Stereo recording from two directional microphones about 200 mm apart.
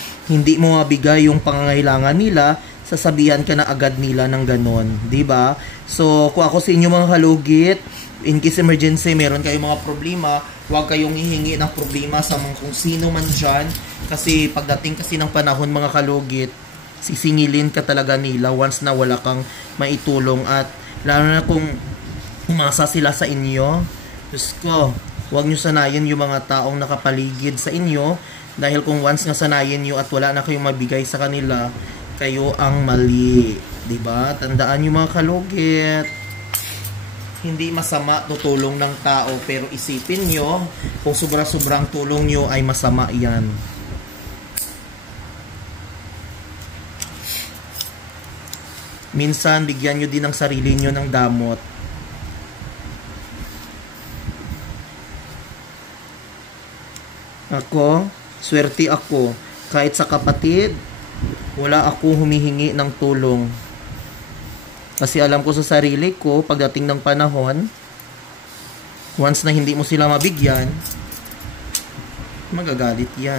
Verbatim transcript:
hindi mo mabigay yung pangangailangan nila, sasabihan ka na agad nila ng ganon, diba? So, kung ako sa inyo mga kalugit, in case emergency, meron kayong mga problema, huwag kayong hihingi ng problema sa mga kung sino man dyan. Kasi pagdating kasi ng panahon mga kalugit, sisingilin ka talaga nila once na wala kang maitulong. At lalo na kung umasa sila sa inyo, Diyos ko, huwag nyo sanayin yung mga taong nakapaligid sa inyo. Dahil kung once nga sanayin nyo at wala na kayong mabigay sa kanila, kayo ang mali. Diba? Tandaan nyo mga kalugit. Hindi masama tutulong ng tao, pero isipin nyo, kung sobra-sobrang tulong nyo ay masama yan. Minsan, bigyan nyo din ang sarili nyo ng damot. Ako, swerte ako. Kahit sa kapatid, wala ako humihingi ng tulong. Kasi alam ko sa sarili ko, pagdating ng panahon, once na hindi mo sila mabigyan, magagalit yan.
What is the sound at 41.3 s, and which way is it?
Speech, 50° left (ahead or behind).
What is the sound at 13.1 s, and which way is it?
Speech, 45° left (ahead or behind).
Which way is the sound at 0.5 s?
55° left (ahead or behind).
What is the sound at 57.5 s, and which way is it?
Speech, 55° left (ahead or behind).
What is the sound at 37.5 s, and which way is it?
Speech, 40° left (ahead or behind).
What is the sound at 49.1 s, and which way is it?
Speech, 55° left (ahead or behind).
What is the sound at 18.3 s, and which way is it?
Speech, 60° left (ahead or behind).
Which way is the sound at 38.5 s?
60° left (ahead or behind).